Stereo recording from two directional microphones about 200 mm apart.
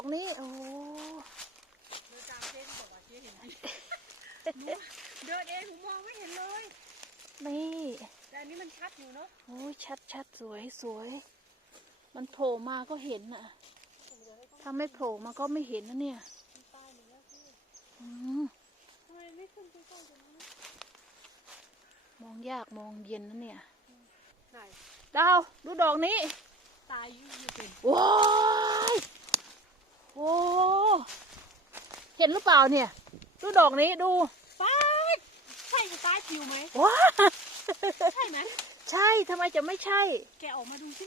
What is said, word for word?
ตรงนี้โอ้เดินตามเส้นบอกว่าเจ๊เห็นไหมเดินเองผมมองไม่เห็นเลยนี่แต่อันนี้มันชัดอยู่เนาะโอ้ยชัดชัดสวยสวยมันโผล่มาก็เห็นน่ะถ้าไม่โผล่มาก็ไม่เห็นนะเนี่ยอืมทำไมไม่ขึ้นไปใกล้จังนะมองยากมองเย็นนะเนี่ยดาวดูดอกนี้ตายอยู่อยู่เป็นว้ายโอ้เห็นหรือเปล่าเนี่ยดูดอกนี้ดูป้าใช่จะตายผิวไหมว้าใช่ไหมใช่ทำไมจะไม่ใช่แกออกมาดูสิ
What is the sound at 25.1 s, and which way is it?
Speech, 15° right (ahead or behind).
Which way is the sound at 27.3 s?
Centre (ahead or behind).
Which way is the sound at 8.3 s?
55° right (ahead or behind).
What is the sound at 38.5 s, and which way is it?
Speech, 15° right (ahead or behind).